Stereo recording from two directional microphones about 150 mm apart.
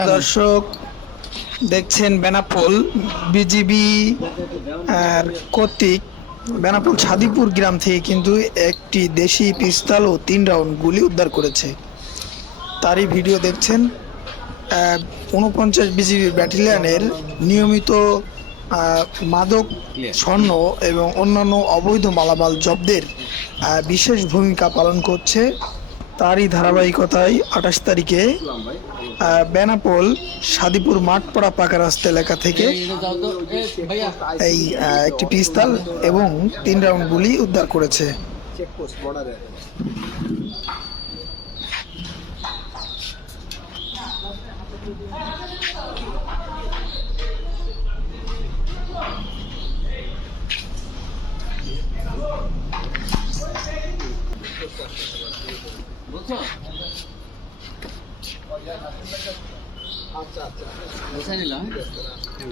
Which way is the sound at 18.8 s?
85° left.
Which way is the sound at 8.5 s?
70° left (ahead or behind).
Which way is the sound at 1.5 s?
85° left.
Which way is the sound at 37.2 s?
90° left.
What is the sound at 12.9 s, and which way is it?
Speech, 65° left (ahead or behind).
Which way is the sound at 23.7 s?
75° left (ahead or behind).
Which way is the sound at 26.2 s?
90° left.